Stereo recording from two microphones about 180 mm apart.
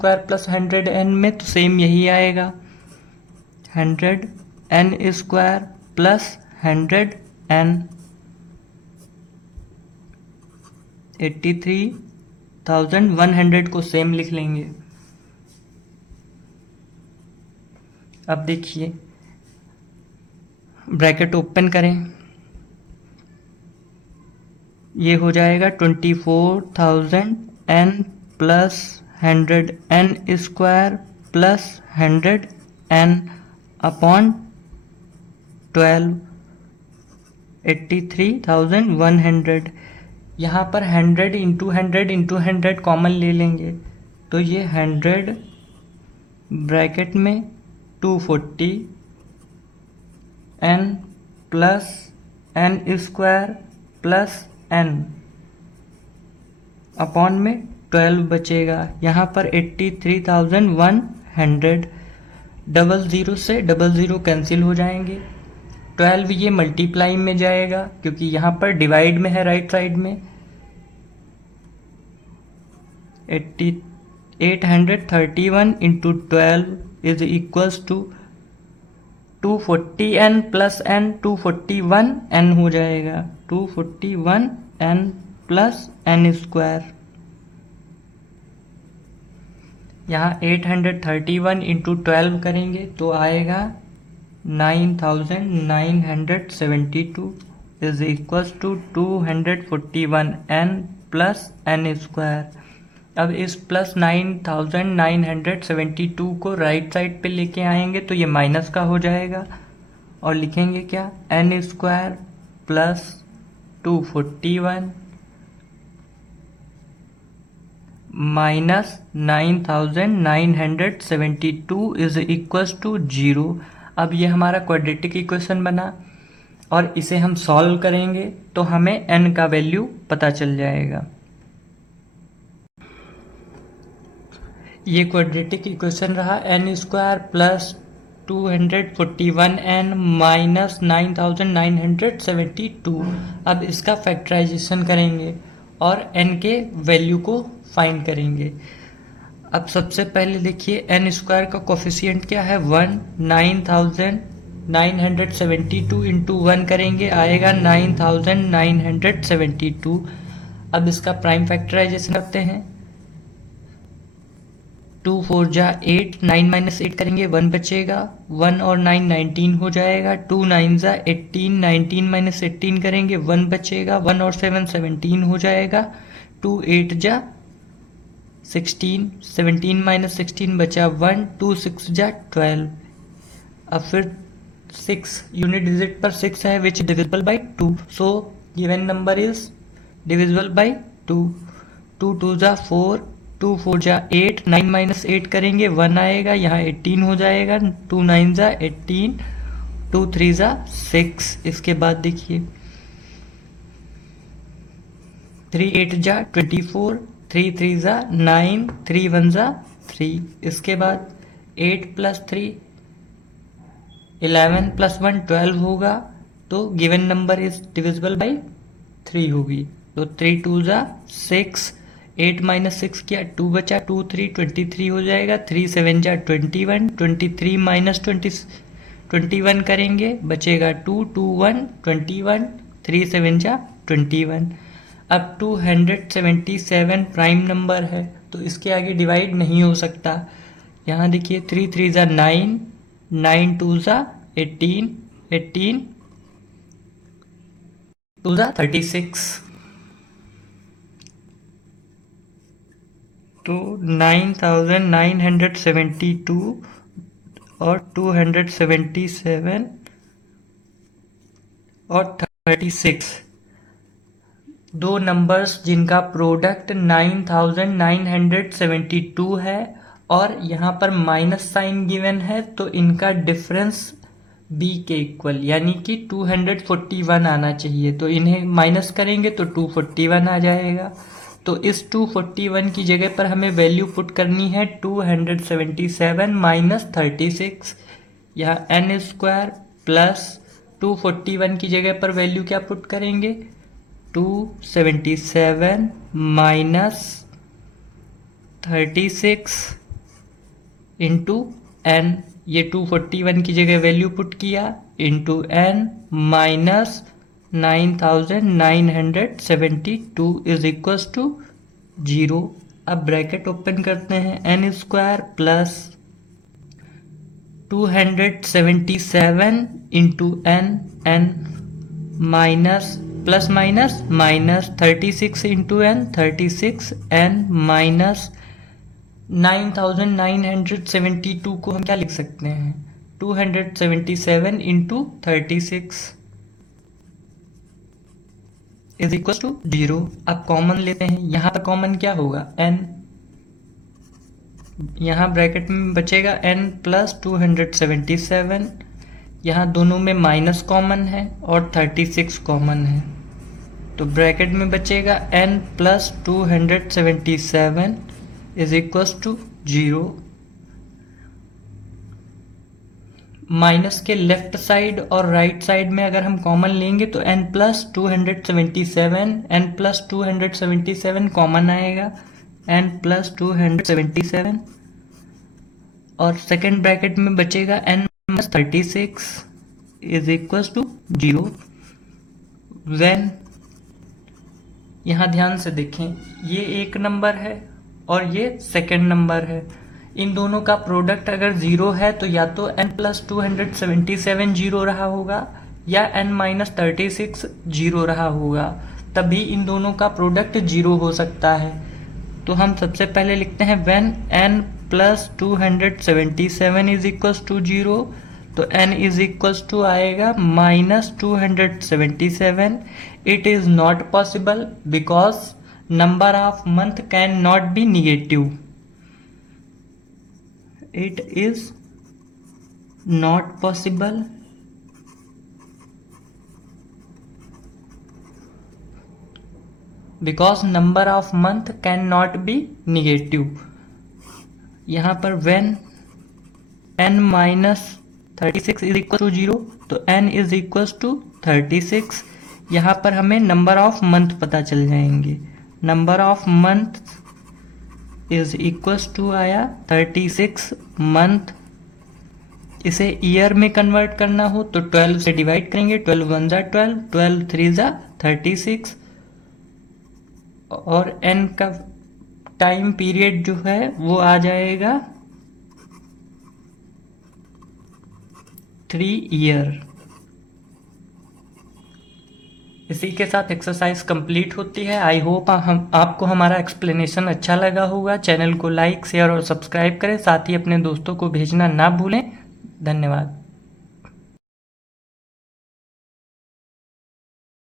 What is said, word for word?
Square plus hundred N में, तो same यही आएगा, hundred N square plus hundred N, eighty three thousand one hundred को same लिख लेंगे। अब देखिए, ब्रैकेट ओपन करें, ये हो जाएगा twenty four thousand N plus hundred N square plus hundred N upon twelve, eighty three thousand one hundred. यहाँ पर hundred into hundred into hundred common ले लेंगे, तो ये हंड्रेड ब्रैकेट में to forty N plus N square plus N upon में twelve बचेगा। यहाँ पर eighty three thousand one hundred, double zero से डबल ज़ीरो कैंसिल हो जाएंगे, ट्वेल्व ये मल्टीप्लाई में जाएगा क्योंकि यहाँ पर डिवाइड में है राइट साइड में, eighty eight hundred thirty one into twelve is equals to to forty N plus N, to forty one N हो जाएगा, to forty one N plus N square. यहाँ eight hundred thirty one into twelve करेंगे तो आएगा nine thousand nine hundred seventy two is equals to two hundred forty one N plus N square. अब इस plus nine thousand nine hundred seventy two को right side पे लेके आएंगे तो ये माइनस का हो जाएगा और लिखेंगे क्या, N square plus two forty one minus nine thousand nine hundred seventy two is equals to zero. अब ये हमारा क्वाड्रेटिक इक्वेशन बना और इसे हम सॉल्व करेंगे तो हमें n का वैल्यू पता चल जाएगा। ये क्वाड्रेटिक इक्वेशन रहा, N square plus two hundred forty one N minus nine thousand nine hundred seventy two. अब इसका फैक्टराइजेशन करेंगे और n के वैल्यू को फाइंड करेंगे। अब सबसे पहले देखिए एन स्क्वायर का कोफिशिएंट क्या है, one, nine thousand nine hundred seventy two into one करेंगे आएगा nine thousand nine hundred seventy two. अब इसका प्राइम फैक्टराइजेशन करते हैं, टू फोर जा एट, नाइन माइनस एट करेंगे वन बचेगा, वन और नाइन नाइनटीन हो जाएगा, टू नाइन जा एटीन, नाइनटीन माइनस एटीन करेंगे वन बचेगा, वन और सेवन सेवनटीन हो जाएगा, टू एट जा सिक्सटीन, सेवनटीन माइनस सिक्सटीन बचा वन, टू सिक्स जा ट्वेल्व। अब फिर सिक्स यूनिट डिजिट पर सिक्स है विच divisible by two, so given number is divisible by two, to to जा फोर, टू फोर जा एट, नाइन माइनस एट करेंगे one आएगा, यहाँ एटीन हो जाएगा, टू नाइन जा एटीन, टू थ्री जा सिक्स। इसके बाद देखिए थ्री एट जा ट्वेंटी फोर, थ्री थ्री जा नाइन, थ्री वन जा थ्री। इसके बाद eight plus three eleven plus one twelve होगा, तो given number is divisible by three होगी, तो थ्री टू जा सिक्स, एट माइनस सिक्स किया टू बचा, टू थ्री ट्वेंटी थ्री हो जाएगा, थ्री सेवन जा twenty one, twenty three minus twenty twenty one करेंगे बचेगा to, to one twenty one, three seven जा ट्वेंटी वन। अब two hundred seventy seven prime number है तो इसके आगे डिवाइड नहीं हो सकता। यहाँ देखिए थ्री थ्री जा नाइन, नाइन टू जा एटीन, एटीन टू जा थर्टी सिक्स, तो nine thousand nine hundred seventy two और टू हंड्रेड सेवेंटी सेवन और थर्टी सिक्स, दो नंबर्स जिनका product nine thousand nine hundred seventy two है और यहाँ पर माइनस साइन गिवन है, तो इनका डिफरेंस बी के इक्वल यानी कि टू हंड्रेड फोर्टी वन आना चाहिए। तो इन्हें माइनस करेंगे तो टू फोर्टी वन आ जाएगा। तो इस टू फोर्टी वन की जगह पर हमें वैल्यू पुट करनी है two hundred seventy seven minus thirty six, यहाँ N square plus two forty one की जगह पर वैल्यू क्या पुट करेंगे, to seventy seven minus thirty six into N, ये टू फोर्टी वन की जगह वैल्यू पुट किया into N minus nine thousand nine hundred seventy two is equals to zero. अब ब्रैकेट ओपन करते हैं, N square plus two hundred seventy seven into N, N minus plus minus minus thirty six into N, thirty six N minus nine thousand nine hundred seventy two को हम क्या लिख सकते हैं, two hundred seventy seven into thirty six is equal to zero. अब common लेते हैं, यहाँ पर कॉमन क्या होगा, n, यहाँ ब्रैकेट में बचेगा n plus two hundred seventy seven, यहाँ दोनों में माइनस कॉमन है और थर्टी सिक्स कॉमन है, तो ब्रैकेट में बचेगा n plus two hundred seventy seven is equals to zero. Minus के लेफ्ट साइड और राइट साइड में अगर हम कॉमन लेंगे तो n plus two hundred seventy seven, n plus two hundred seventy seven common आएगा, n plus two hundred seventy seven, और second bracket में बचेगा n minus thirty six is equals to zero. When, यहाँ ध्यान से देखें, ये एक नंबर है और ये सेकेंड नंबर है, इन दोनों का प्रोडक्ट अगर जीरो है तो या तो n plus two hundred seventy seven zero रहा होगा या n minus thirty six zero रहा होगा, तभी इन दोनों का प्रोडक्ट जीरो हो सकता है। तो हम सबसे पहले लिखते हैं when n plus two hundred seventy seven is equals to zero, तो n इज इक्वल्स टू आएगा minus two hundred seventy seven. It is not possible because number of month can not be negative, it is not possible because number of month cannot be negative। यहाँ पर when n minus thirty six is equal to zero, तो n is equals to thirty six, यहाँ पर हमें number of month पता चल जाएंगे, number of month is equals to आया थर्टी सिक्स मंथ। इसे ईयर में कन्वर्ट करना हो तो ट्वेल्व से डिवाइड करेंगे, ट्वेल्व वन ज़ा ट्वेल्व, ट्वेल्व थ्री ज़ा थर्टी सिक्स, और एन का टाइम पीरियड जो है वो आ जाएगा थ्री ईयर। इसी के साथ एक्सरसाइज कंप्लीट होती है। आई होप हम आपको हमारा एक्सप्लेनेशन अच्छा लगा होगा। चैनल को लाइक, शेयर और सब्सक्राइब करें, साथ ही अपने दोस्तों को भेजना ना भूलें। धन्यवाद।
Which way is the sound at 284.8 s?
10° left (ahead or behind).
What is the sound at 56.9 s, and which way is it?
Speech, 15° left (ahead or behind).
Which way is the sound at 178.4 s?
40° left (ahead or behind).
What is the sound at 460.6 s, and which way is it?
Speech, 35° left (ahead or behind).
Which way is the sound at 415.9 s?
35° left (ahead or behind).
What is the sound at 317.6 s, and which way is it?
Speech, 50° left (ahead or behind).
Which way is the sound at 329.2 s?
20° left (ahead or behind).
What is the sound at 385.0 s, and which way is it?
Speech, 45° left (ahead or behind).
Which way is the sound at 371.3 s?
50° left (ahead or behind).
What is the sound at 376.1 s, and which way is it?
Speech, 55° left (ahead or behind).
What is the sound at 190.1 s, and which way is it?
A woman's voice, 45° left (ahead or behind).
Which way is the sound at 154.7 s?
30° left (ahead or behind).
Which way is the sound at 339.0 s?
45° left (ahead or behind).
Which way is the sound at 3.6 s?
50° left (ahead or behind).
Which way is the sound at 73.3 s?
30° left (ahead or behind).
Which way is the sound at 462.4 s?
20° left (ahead or behind).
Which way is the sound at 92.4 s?
25° left (ahead or behind).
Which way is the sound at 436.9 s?
45° left (ahead or behind).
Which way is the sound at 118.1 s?
10° left (ahead or behind).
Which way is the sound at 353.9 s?
45° left (ahead or behind).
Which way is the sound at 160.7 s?
25° left (ahead or behind).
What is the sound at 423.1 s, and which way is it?
Speech, 40° left (ahead or behind).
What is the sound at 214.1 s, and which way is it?
Speech, 25° left (ahead or behind).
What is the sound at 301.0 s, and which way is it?
A woman's voice, 40° left (ahead or behind).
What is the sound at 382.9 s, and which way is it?
Speech, 55° left (ahead or behind).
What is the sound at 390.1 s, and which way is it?
Speech, 20° left (ahead or behind).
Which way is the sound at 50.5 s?
25° left (ahead or behind).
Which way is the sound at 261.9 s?
35° left (ahead or behind).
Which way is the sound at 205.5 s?
40° left (ahead or behind).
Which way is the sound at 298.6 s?
45° left (ahead or behind).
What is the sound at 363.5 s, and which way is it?
A woman's voice, 30° left (ahead or behind).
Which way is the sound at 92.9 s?
30° left (ahead or behind).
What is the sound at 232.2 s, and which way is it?
Speech, 35° left (ahead or behind).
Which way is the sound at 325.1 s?
45° left (ahead or behind).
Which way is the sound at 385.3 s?
25° left (ahead or behind).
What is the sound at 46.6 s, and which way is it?
Speech, 35° left (ahead or behind).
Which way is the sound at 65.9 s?
25° left (ahead or behind).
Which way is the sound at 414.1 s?
15° left (ahead or behind).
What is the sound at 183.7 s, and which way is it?
Speech, 45° left (ahead or behind).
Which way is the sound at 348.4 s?
45° left (ahead or behind).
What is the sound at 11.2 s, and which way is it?
A man's voice, 45° left (ahead or behind).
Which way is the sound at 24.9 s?
40° left (ahead or behind).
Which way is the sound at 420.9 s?
40° left (ahead or behind).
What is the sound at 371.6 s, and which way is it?
Speech, 50° left (ahead or behind).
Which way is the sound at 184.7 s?
30° left (ahead or behind).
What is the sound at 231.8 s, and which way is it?
Speech, 30° left (ahead or behind).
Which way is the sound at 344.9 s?
50° left (ahead or behind).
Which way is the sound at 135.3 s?
25° left (ahead or behind).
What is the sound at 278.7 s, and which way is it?
Speech, 25° left (ahead or behind).